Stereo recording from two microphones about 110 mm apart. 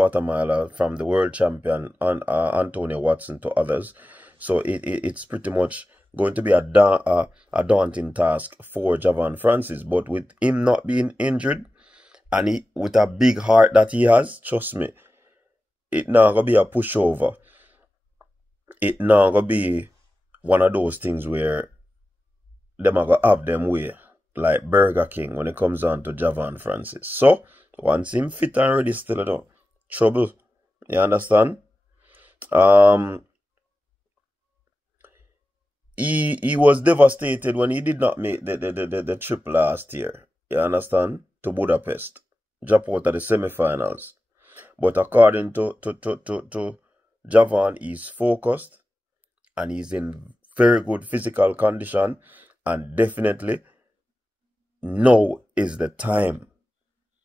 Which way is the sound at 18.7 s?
15° right (ahead or behind).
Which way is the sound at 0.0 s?
15° right (ahead or behind).